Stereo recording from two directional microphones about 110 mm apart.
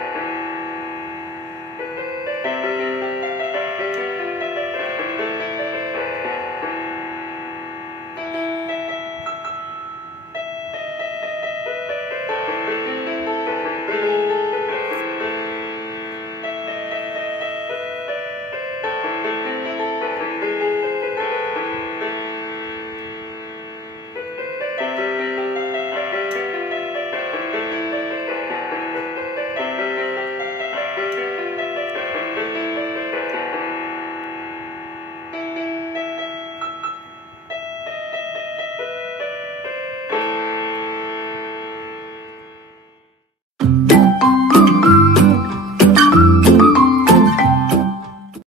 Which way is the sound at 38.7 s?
10° right (ahead or behind).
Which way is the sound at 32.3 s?
20° right (ahead or behind).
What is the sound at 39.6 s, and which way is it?
Keyboard, 25° right (ahead or behind).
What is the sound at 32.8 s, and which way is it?
Music, 35° right (ahead or behind).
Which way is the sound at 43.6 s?
Centre (ahead or behind).